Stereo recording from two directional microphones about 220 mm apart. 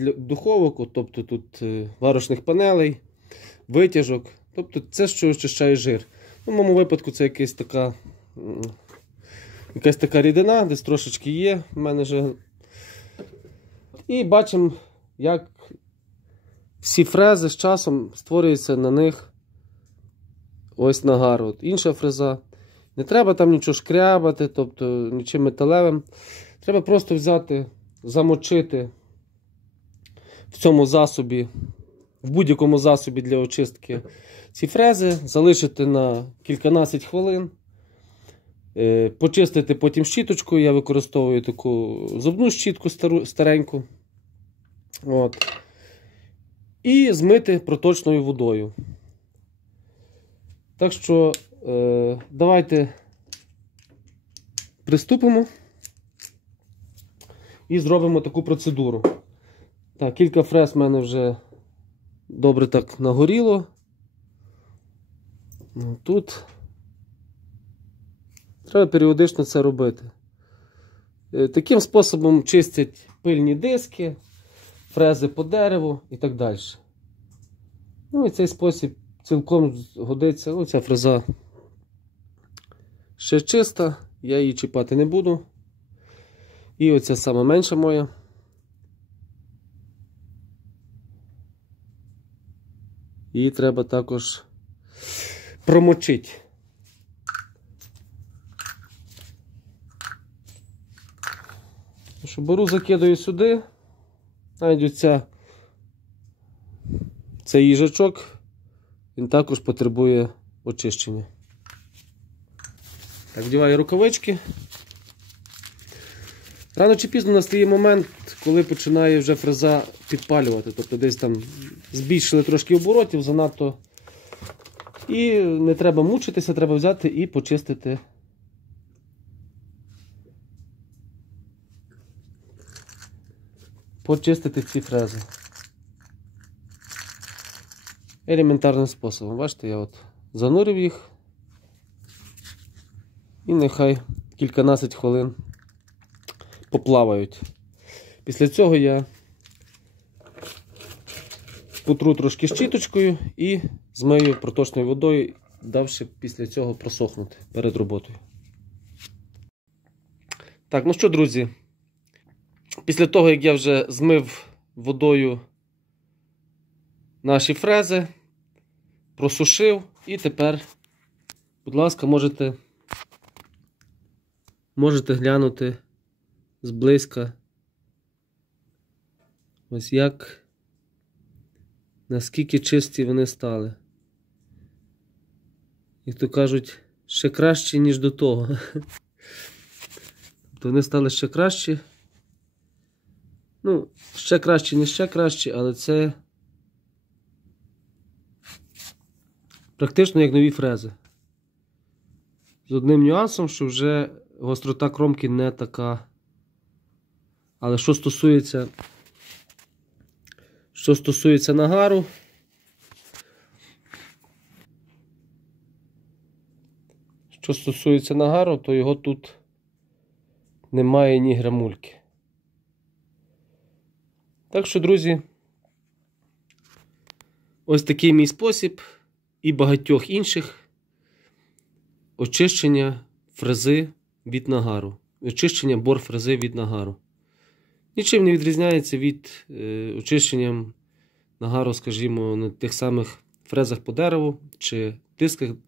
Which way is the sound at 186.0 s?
Centre (ahead or behind).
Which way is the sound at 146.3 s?
30° left (ahead or behind).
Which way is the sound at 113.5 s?
45° left (ahead or behind).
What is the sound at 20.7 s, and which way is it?
Speech, 20° left (ahead or behind).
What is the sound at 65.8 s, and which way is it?
Speech, 25° left (ahead or behind).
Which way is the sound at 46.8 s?
45° left (ahead or behind).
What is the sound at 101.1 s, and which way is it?
Biting, 5° right (ahead or behind).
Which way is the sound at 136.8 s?
Centre (ahead or behind).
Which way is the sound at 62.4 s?
35° left (ahead or behind).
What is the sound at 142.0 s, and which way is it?
Dog, 5° right (ahead or behind).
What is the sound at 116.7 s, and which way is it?
Speech, 45° left (ahead or behind).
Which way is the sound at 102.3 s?
25° left (ahead or behind).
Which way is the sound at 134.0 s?
25° left (ahead or behind).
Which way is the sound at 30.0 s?
35° left (ahead or behind).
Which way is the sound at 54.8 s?
45° left (ahead or behind).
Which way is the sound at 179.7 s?
Centre (ahead or behind).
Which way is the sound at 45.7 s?
40° left (ahead or behind).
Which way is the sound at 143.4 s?
25° left (ahead or behind).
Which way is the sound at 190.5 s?
Centre (ahead or behind).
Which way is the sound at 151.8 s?
30° left (ahead or behind).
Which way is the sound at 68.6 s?
20° left (ahead or behind).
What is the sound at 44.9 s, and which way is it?
Cutlery, 40° left (ahead or behind).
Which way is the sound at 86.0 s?
30° left (ahead or behind).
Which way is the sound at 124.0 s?
10° left (ahead or behind).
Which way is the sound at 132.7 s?
Centre (ahead or behind).